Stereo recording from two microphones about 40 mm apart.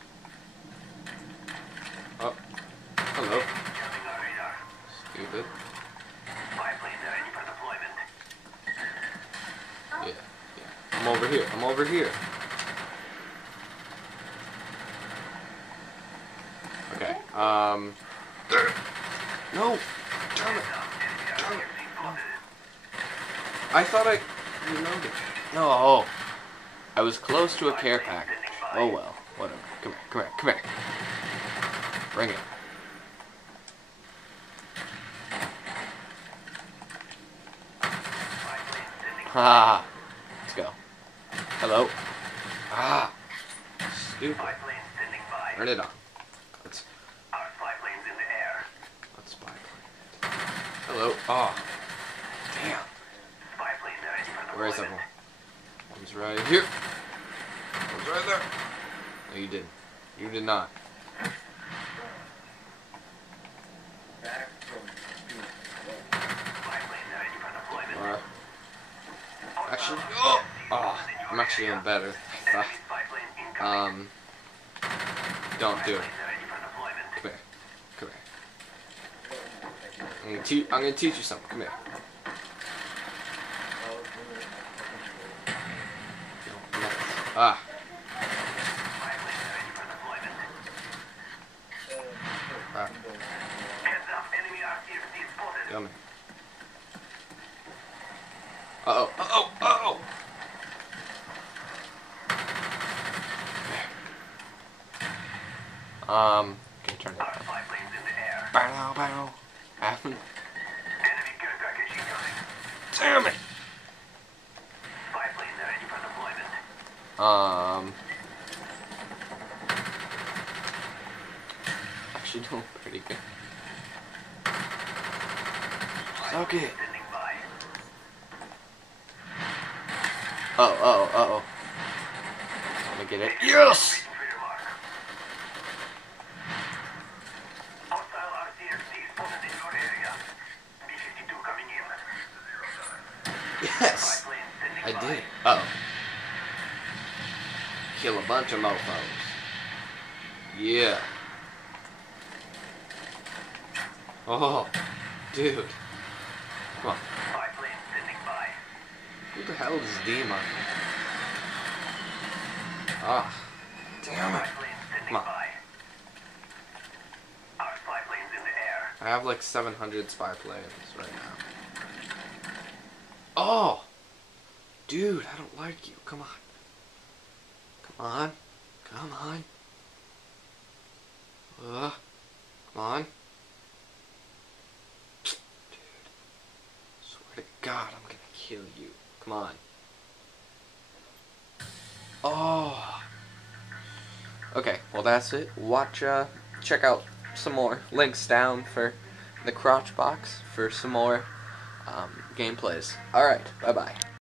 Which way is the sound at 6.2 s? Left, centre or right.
Centre.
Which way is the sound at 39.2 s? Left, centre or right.
Right.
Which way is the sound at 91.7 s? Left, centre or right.
Centre.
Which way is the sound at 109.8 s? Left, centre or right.
Right.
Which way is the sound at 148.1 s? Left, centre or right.
Centre.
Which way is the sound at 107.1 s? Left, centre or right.
Centre.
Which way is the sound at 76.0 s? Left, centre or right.
Centre.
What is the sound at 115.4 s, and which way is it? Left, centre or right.
Vehicle, centre.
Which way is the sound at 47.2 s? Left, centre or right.
Centre.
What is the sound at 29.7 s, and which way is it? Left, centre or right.
Boat, right.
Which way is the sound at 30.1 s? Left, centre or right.
Right.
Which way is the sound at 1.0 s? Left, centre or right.
Centre.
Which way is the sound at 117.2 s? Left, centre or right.
Right.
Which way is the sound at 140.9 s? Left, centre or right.
Centre.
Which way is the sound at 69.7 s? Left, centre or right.
Right.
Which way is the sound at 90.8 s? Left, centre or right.
Centre.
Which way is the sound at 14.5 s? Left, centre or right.
Centre.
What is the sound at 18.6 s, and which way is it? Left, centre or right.
Mechanisms, centre.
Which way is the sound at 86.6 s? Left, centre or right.
Centre.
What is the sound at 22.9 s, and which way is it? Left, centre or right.
Sewing machine, centre.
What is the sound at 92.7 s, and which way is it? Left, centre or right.
Television, centre.